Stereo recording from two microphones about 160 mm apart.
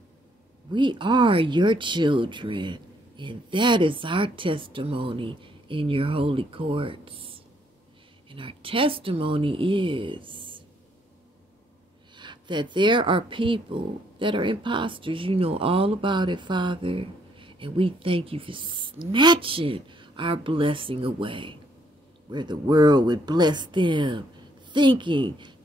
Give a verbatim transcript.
We are your children, and that is our testimony in your holy courts. And our testimony is that there are people that are imposters. You know all about it, Father. And we thank you for snatching our blessing away, where the world would bless them, thinking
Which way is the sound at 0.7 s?
30° right (ahead or behind).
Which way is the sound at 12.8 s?
30° right (ahead or behind).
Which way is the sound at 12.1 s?
30° right (ahead or behind).